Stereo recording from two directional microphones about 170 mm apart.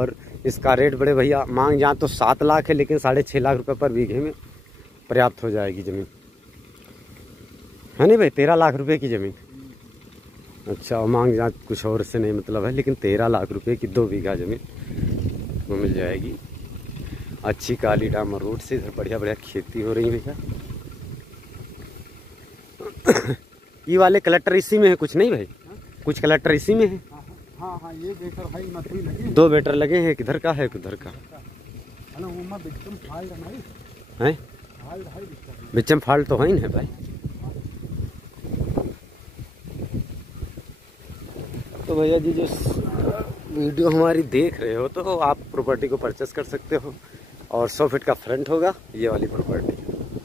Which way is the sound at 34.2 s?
30° right (ahead or behind).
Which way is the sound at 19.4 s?
15° right (ahead or behind).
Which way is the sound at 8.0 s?
10° right (ahead or behind).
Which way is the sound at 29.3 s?
35° right (ahead or behind).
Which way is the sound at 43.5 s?
20° right (ahead or behind).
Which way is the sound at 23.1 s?
15° right (ahead or behind).